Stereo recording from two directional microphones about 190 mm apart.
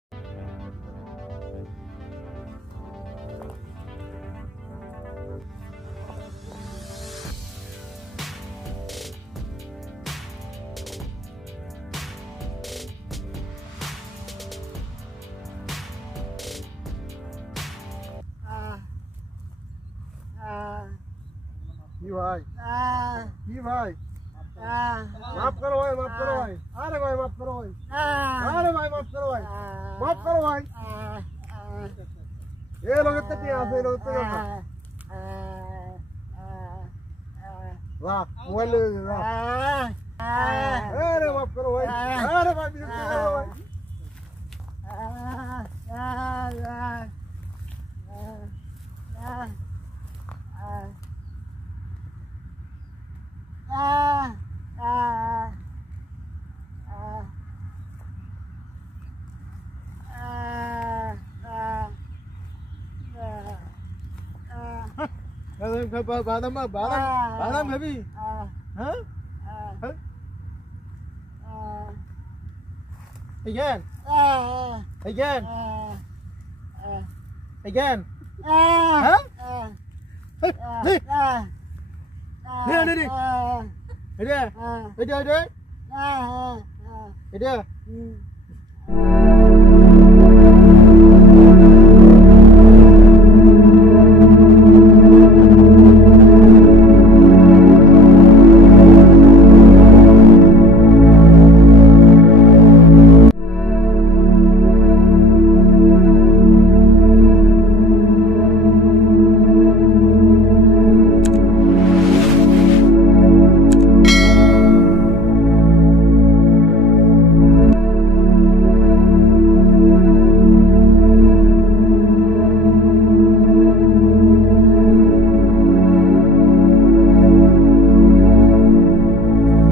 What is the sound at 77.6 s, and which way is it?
Speech, 10° right (ahead or behind).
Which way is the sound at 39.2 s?
5° left (ahead or behind).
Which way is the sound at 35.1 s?
10° right (ahead or behind).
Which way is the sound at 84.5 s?
15° right (ahead or behind).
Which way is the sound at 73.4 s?
5° right (ahead or behind).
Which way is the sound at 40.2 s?
10° right (ahead or behind).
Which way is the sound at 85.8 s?
20° right (ahead or behind).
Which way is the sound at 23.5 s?
5° right (ahead or behind).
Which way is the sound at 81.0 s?
15° right (ahead or behind).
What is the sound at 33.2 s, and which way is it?
Speech, 15° right (ahead or behind).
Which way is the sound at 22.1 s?
5° right (ahead or behind).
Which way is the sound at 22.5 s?
15° right (ahead or behind).